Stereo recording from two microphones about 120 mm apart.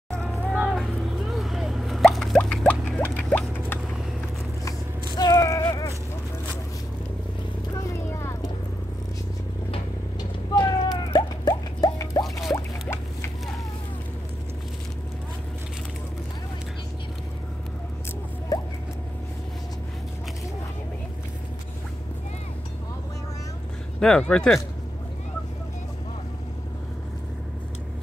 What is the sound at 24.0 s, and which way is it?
Speech, 5° left (ahead or behind).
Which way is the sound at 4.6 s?
35° left (ahead or behind).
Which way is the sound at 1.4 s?
Centre (ahead or behind).